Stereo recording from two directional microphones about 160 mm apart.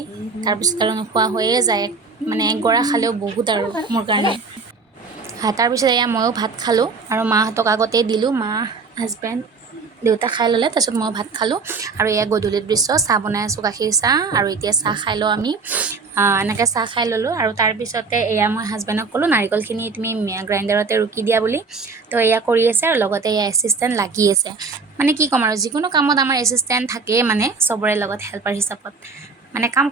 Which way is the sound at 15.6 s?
10° right (ahead or behind).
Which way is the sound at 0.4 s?
25° right (ahead or behind).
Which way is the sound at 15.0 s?
30° right (ahead or behind).